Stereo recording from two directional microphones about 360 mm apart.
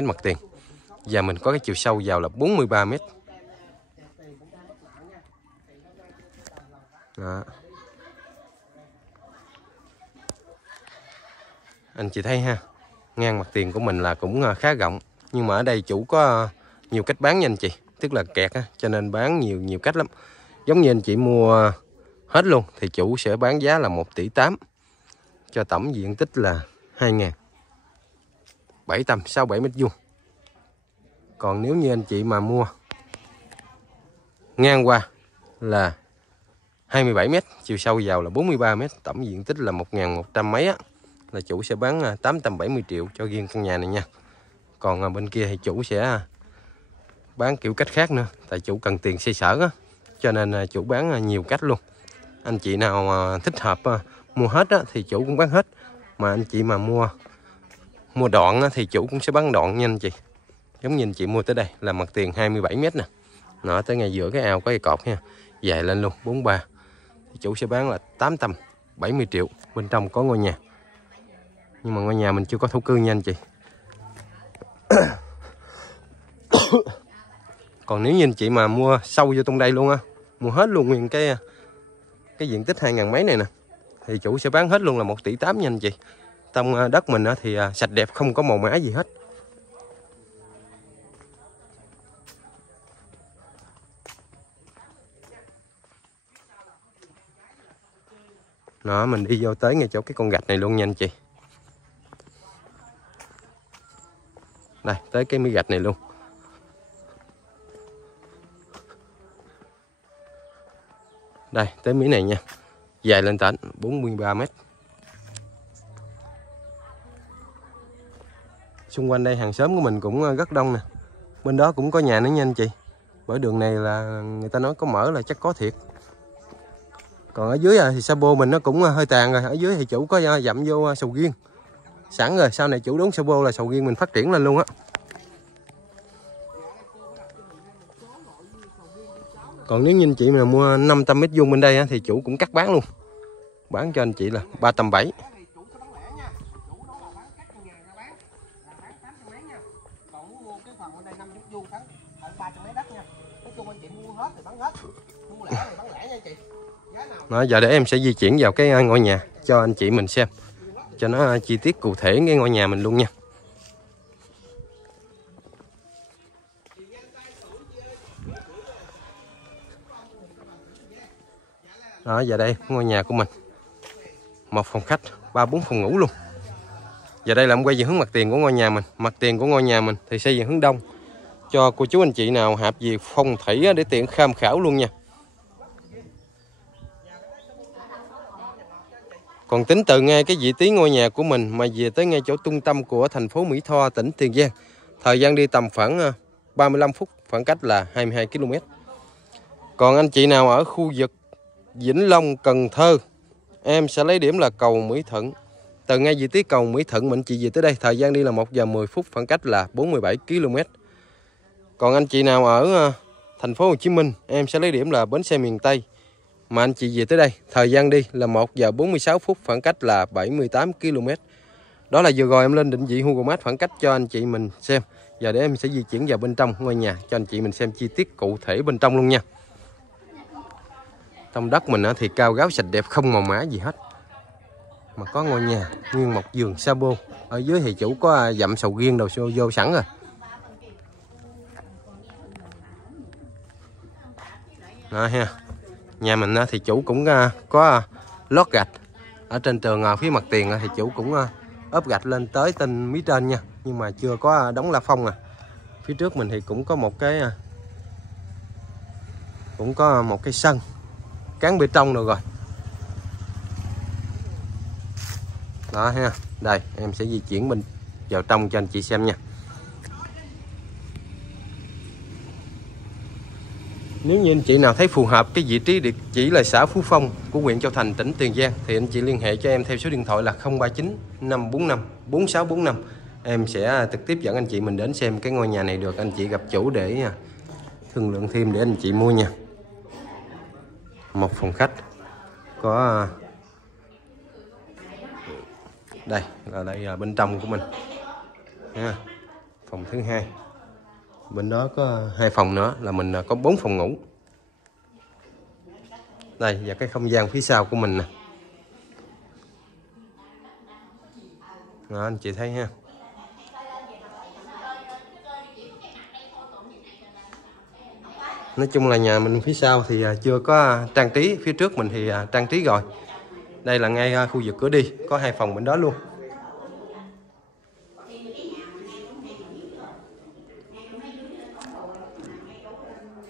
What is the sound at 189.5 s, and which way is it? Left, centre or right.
Speech, centre.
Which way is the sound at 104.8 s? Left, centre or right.
Centre.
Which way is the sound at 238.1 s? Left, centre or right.
Centre.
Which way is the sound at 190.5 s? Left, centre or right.
Centre.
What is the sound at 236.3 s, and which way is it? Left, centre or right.
Speech, centre.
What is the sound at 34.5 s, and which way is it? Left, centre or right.
A man's voice, centre.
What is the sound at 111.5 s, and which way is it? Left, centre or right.
Speech, centre.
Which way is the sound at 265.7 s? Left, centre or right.
Centre.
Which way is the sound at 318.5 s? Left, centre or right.
Centre.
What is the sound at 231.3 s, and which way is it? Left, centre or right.
A man's voice, centre.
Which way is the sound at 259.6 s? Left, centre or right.
Centre.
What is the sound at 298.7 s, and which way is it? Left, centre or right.
A man's voice, centre.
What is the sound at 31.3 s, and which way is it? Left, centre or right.
Speech, centre.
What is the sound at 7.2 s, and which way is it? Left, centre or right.
Speech, centre.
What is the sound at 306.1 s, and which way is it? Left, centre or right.
A man's voice, centre.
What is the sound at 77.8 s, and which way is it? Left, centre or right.
Speech, centre.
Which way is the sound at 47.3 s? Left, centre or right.
Centre.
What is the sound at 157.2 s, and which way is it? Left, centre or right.
Speech, centre.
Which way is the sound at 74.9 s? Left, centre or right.
Centre.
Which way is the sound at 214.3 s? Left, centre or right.
Centre.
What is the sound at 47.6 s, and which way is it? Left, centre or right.
Speech, centre.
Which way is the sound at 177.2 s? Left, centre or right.
Centre.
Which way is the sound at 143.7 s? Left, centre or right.
Centre.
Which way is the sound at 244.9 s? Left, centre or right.
Centre.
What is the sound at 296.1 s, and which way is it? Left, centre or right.
Speech, centre.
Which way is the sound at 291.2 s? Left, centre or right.
Centre.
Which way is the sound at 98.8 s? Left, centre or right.
Centre.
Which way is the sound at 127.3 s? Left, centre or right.
Centre.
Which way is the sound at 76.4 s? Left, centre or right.
Centre.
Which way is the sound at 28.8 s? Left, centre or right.
Centre.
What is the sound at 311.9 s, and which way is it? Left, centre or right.
Speech, centre.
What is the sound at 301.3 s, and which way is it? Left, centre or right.
A man's voice, centre.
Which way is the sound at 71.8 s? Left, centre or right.
Centre.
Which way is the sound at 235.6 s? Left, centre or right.
Right.